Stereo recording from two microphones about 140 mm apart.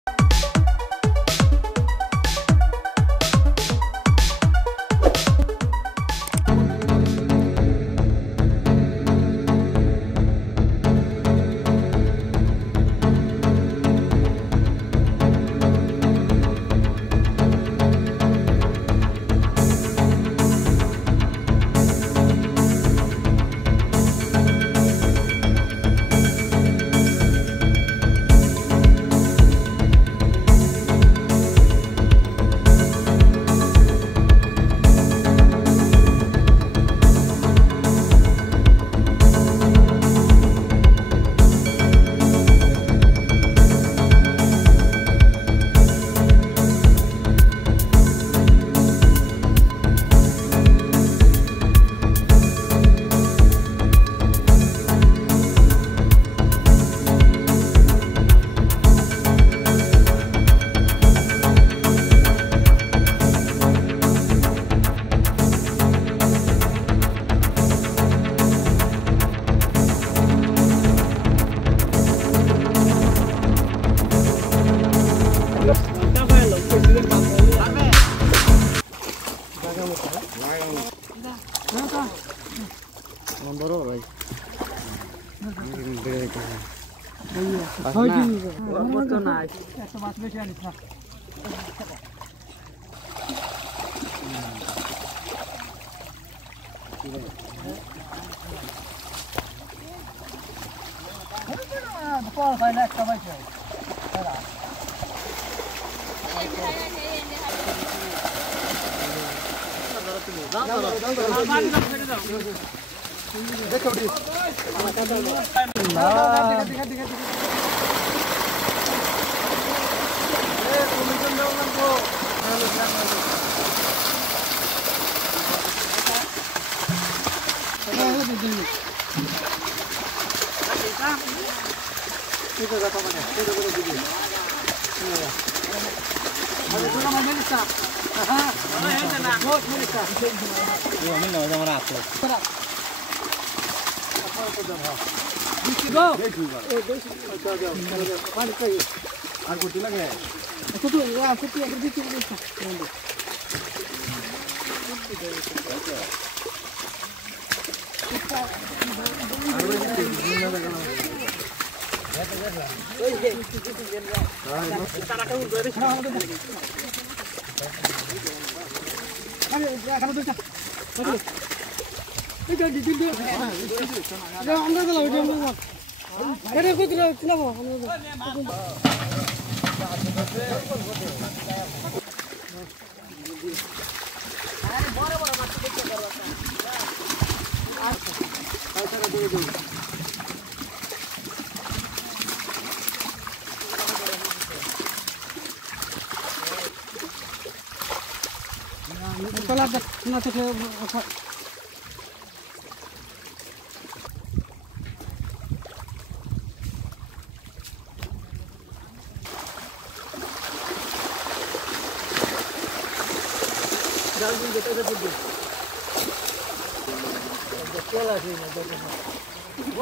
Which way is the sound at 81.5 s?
40° left (ahead or behind).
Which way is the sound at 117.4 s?
Centre (ahead or behind).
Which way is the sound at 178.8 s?
Centre (ahead or behind).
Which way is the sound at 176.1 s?
75° left (ahead or behind).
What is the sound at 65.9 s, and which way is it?
Music, centre (ahead or behind).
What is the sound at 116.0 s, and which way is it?
Speech, 10° right (ahead or behind).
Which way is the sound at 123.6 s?
Centre (ahead or behind).